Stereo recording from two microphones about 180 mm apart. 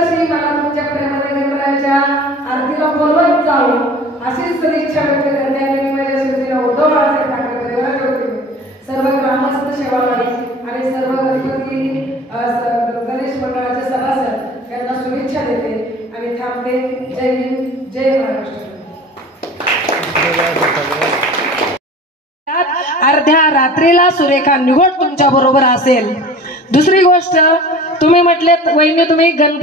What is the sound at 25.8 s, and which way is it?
Speech, 50° left (ahead or behind).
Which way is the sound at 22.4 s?
50° left (ahead or behind).